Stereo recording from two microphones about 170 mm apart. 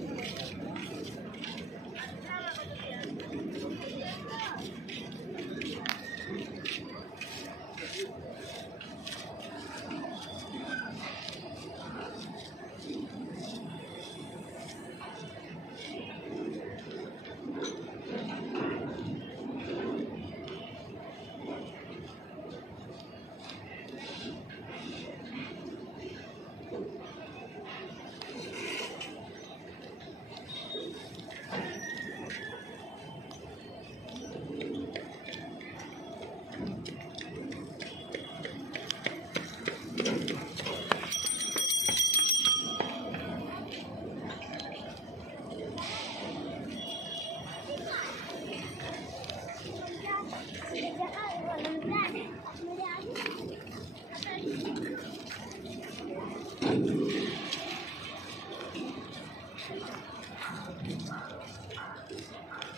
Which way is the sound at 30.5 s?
Centre (ahead or behind).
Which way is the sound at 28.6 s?
20° left (ahead or behind).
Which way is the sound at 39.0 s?
90° left.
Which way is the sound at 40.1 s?
Centre (ahead or behind).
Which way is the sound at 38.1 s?
Centre (ahead or behind).